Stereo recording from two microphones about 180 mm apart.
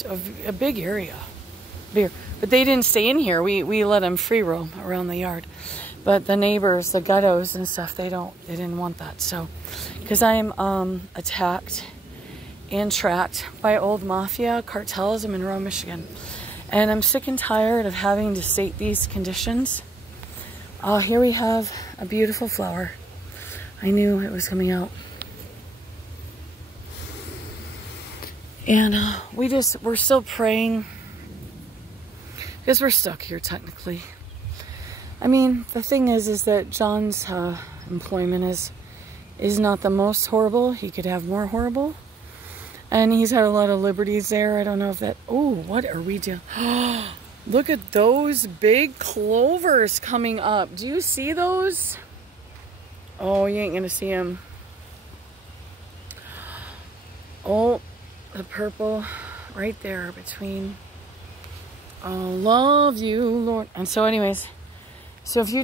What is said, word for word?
a, a big area. Bigger. But they didn't stay in here. We, we let them free roam around the yard. But the neighbors, the guttos and stuff, they don't, they didn't want that. So, because I'm um, attacked and tracked by old mafia cartels in Monroe, Michigan. And I'm sick and tired of having to state these conditions. Uh, here we have a beautiful flower. I knew it was coming out. And uh, we just, we're still praying. Because we're stuck here technically. I mean, the thing is, is that John's uh, employment is, is not the most horrible. He could have more horrible. And he's had a lot of liberties there. I don't know if that, oh, what are we doing? Look at those big clovers coming up. Do you see those? Oh, you ain't gonna see them. Oh, the purple right there between. Oh, love you, Lord. And so anyways, so if you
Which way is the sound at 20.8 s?
15° left (ahead or behind).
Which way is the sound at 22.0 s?
15° left (ahead or behind).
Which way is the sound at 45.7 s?
40° right (ahead or behind).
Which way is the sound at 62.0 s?
15° right (ahead or behind).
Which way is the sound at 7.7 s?
25° right (ahead or behind).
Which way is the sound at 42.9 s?
15° right (ahead or behind).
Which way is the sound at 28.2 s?
45° left (ahead or behind).